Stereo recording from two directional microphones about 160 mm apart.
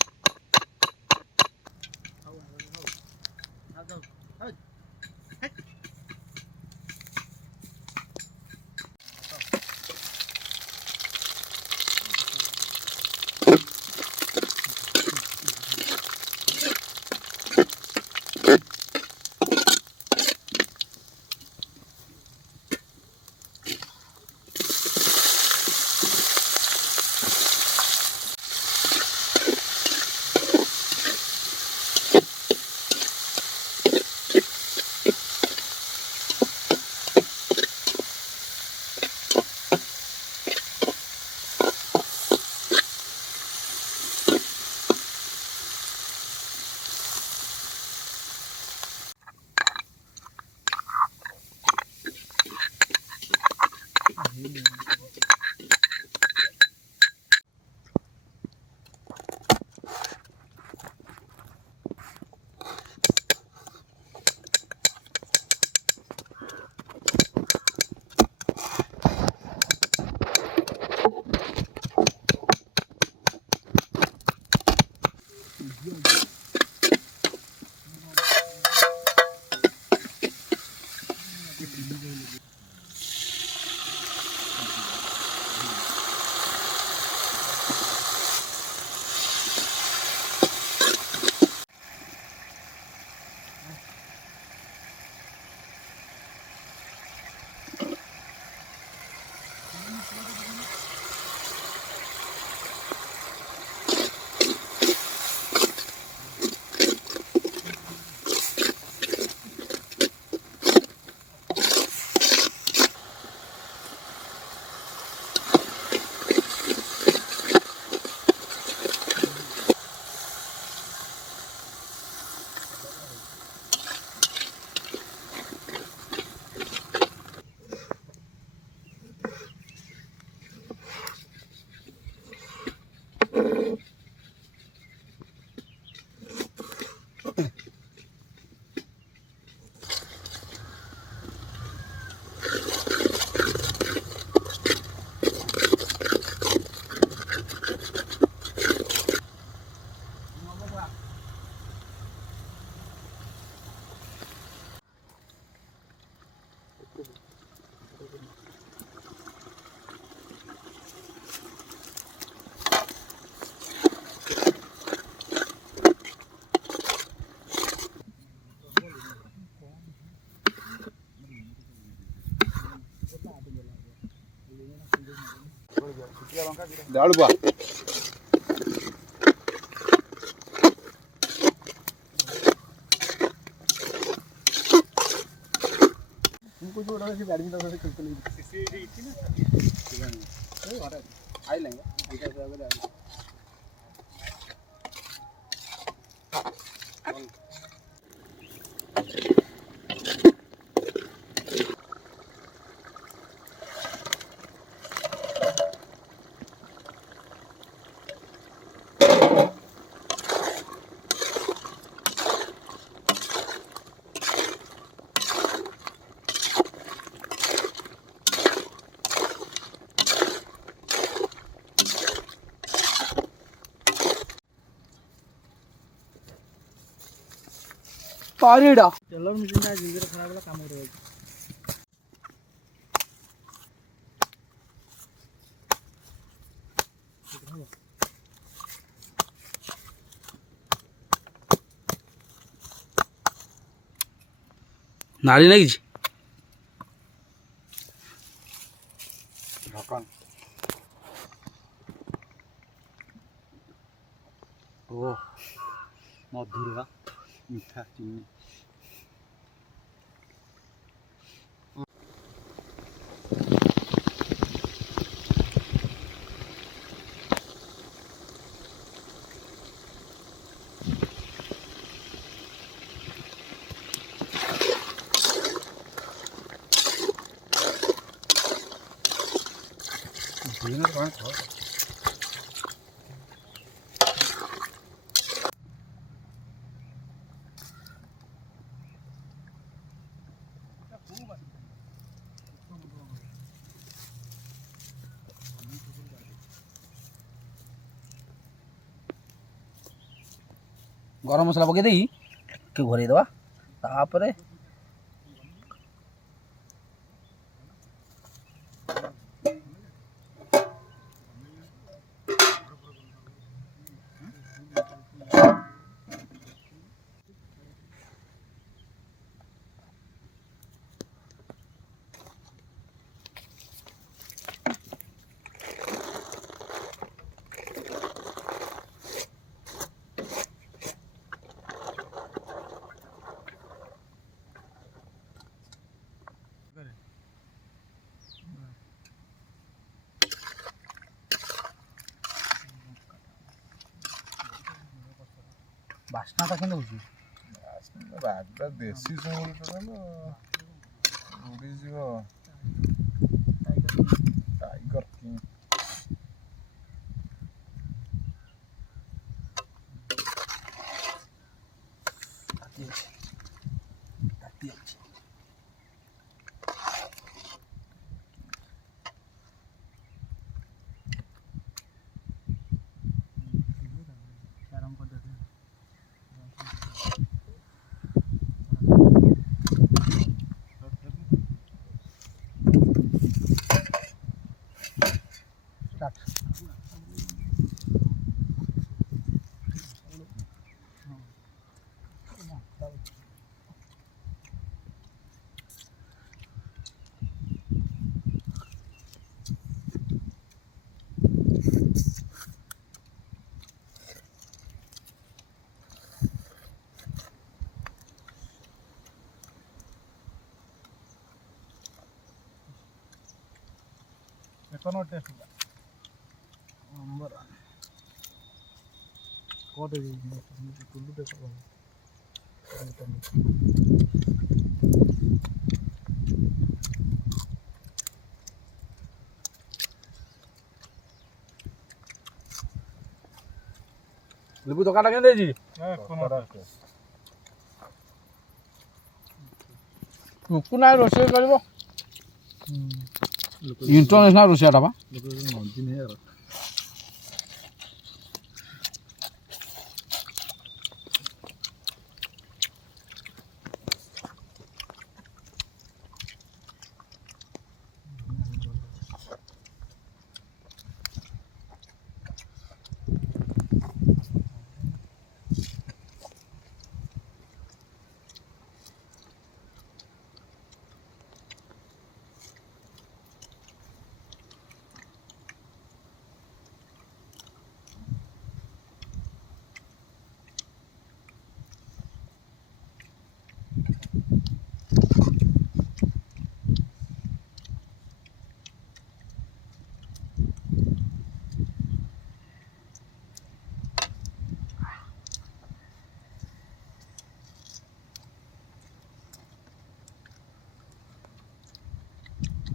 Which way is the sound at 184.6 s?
15° right (ahead or behind).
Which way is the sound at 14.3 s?
15° right (ahead or behind).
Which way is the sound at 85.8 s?
25° right (ahead or behind).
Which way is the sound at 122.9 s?
10° right (ahead or behind).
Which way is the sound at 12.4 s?
10° right (ahead or behind).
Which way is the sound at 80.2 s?
5° left (ahead or behind).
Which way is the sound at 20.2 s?
5° right (ahead or behind).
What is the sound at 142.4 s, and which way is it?
Roar, centre (ahead or behind).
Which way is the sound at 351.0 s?
15° right (ahead or behind).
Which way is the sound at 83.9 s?
15° right (ahead or behind).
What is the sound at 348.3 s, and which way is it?
Speech, 20° right (ahead or behind).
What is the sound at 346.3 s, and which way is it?
Speech, 20° right (ahead or behind).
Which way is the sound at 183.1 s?
Centre (ahead or behind).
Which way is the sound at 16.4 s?
5° right (ahead or behind).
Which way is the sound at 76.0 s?
20° right (ahead or behind).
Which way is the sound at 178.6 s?
10° right (ahead or behind).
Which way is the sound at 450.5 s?
45° left (ahead or behind).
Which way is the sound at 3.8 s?
70° right (ahead or behind).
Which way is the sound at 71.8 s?
80° left.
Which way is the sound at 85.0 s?
10° right (ahead or behind).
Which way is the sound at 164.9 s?
15° right (ahead or behind).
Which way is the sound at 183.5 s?
15° right (ahead or behind).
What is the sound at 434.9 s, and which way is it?
Speech, 10° left (ahead or behind).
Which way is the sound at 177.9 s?
10° right (ahead or behind).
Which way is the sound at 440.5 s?
35° left (ahead or behind).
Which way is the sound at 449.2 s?
40° left (ahead or behind).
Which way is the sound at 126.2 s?
5° right (ahead or behind).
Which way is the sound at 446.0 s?
25° left (ahead or behind).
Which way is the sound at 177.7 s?
5° left (ahead or behind).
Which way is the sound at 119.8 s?
10° right (ahead or behind).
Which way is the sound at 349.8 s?
5° right (ahead or behind).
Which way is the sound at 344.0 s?
20° right (ahead or behind).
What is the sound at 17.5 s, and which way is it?
Crumpling, 10° right (ahead or behind).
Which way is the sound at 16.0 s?
20° right (ahead or behind).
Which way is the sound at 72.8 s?
90° left.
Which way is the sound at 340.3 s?
20° right (ahead or behind).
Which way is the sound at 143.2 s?
10° right (ahead or behind).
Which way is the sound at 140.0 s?
10° right (ahead or behind).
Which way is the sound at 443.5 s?
35° left (ahead or behind).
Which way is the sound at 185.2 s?
15° right (ahead or behind).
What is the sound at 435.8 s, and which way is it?
Speech, 10° right (ahead or behind).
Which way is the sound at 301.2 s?
20° left (ahead or behind).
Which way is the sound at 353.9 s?
15° right (ahead or behind).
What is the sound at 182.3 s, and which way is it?
Vehicle, 15° right (ahead or behind).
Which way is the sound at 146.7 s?
10° right (ahead or behind).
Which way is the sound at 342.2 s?
20° right (ahead or behind).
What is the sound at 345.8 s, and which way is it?
Tick-tock, 20° right (ahead or behind).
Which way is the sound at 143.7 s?
10° right (ahead or behind).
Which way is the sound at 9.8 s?
Centre (ahead or behind).